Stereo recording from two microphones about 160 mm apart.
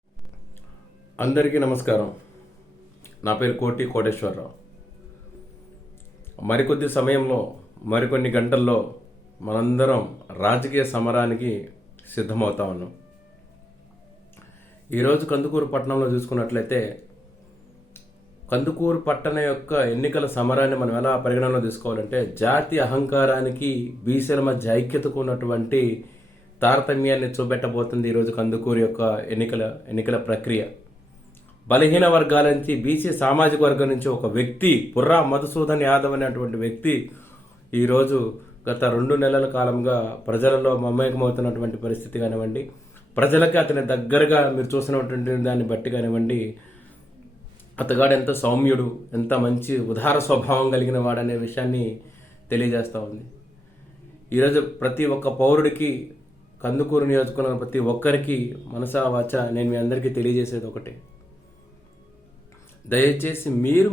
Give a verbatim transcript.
అందరికీ నమస్కారం. నా పేరు కోటి కోటేశ్వరరావు. మరికొద్ది సమయంలో మరికొన్ని గంటల్లో మనందరం రాజకీయ సమరానికి సిద్ధమవుతా ఉన్నాం. ఈరోజు కందుకూరు పట్టణంలో చూసుకున్నట్లయితే కందుకూరు పట్టణ యొక్క ఎన్నికల సమరాన్ని మనం ఎలా పరిగణనలో తీసుకోవాలంటే జాతి అహంకారానికి బీసీల మధ్య ఐక్యతకు ఉన్నటువంటి తారతమ్యాన్ని చూపెట్టబోతుంది ఈరోజు కందుకూరు యొక్క ఎన్నికల ఎన్నికల ప్రక్రియ. బలహీన వర్గాల నుంచి బీసీ సామాజిక వర్గం నుంచి ఒక వ్యక్తి పుర్రా మధుసూదన్ యాదవ్ అనేటువంటి వ్యక్తి ఈరోజు గత రెండు నెలల కాలంగా ప్రజలలో మమేకమవుతున్నటువంటి పరిస్థితి కానివ్వండి, ప్రజలకి అతని దగ్గరగా మీరు చూసినటువంటి దాన్ని బట్టి కానివ్వండి, అతగాడు ఎంత సౌమ్యుడు, ఎంత మంచి ఉదార స్వభావం కలిగిన వాడనే విషయాన్ని తెలియజేస్తూ ఉంది. ఈరోజు ప్రతి ఒక్క పౌరుడికి కందుకూరు నియోజకవర్గం ప్రతి ఒక్కరికి మనసా వాచ నేను మీ అందరికీ తెలియజేసేది ఒకటే, దయచేసి మీరు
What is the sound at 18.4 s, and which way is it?
Speech, 15° left (ahead or behind).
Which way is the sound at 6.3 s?
15° left (ahead or behind).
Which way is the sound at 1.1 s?
15° left (ahead or behind).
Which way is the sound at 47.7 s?
10° left (ahead or behind).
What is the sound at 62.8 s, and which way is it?
A man's voice, 15° left (ahead or behind).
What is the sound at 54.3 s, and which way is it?
A man's voice, 15° left (ahead or behind).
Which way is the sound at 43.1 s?
15° left (ahead or behind).